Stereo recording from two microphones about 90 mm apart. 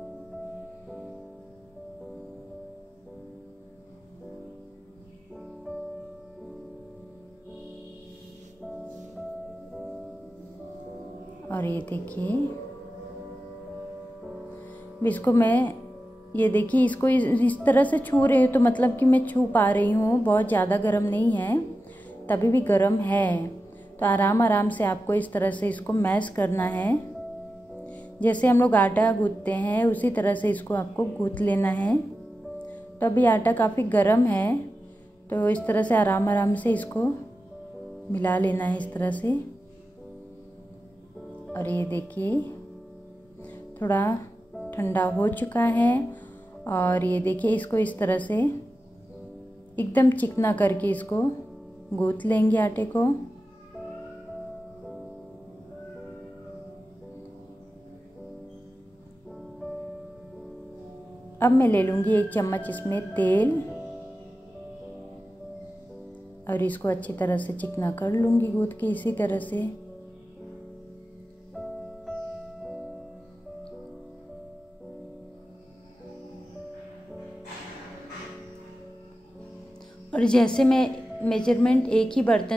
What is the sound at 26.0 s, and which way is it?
Music, 15° left (ahead or behind).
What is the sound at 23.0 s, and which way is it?
Music, 20° left (ahead or behind).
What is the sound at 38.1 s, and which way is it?
A woman's voice, 20° left (ahead or behind).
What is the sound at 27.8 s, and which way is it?
Music, 15° left (ahead or behind).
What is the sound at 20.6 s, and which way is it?
A woman's voice, 20° left (ahead or behind).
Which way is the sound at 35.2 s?
20° left (ahead or behind).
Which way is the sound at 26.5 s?
20° left (ahead or behind).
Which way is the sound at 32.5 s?
15° left (ahead or behind).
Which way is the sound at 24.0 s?
20° left (ahead or behind).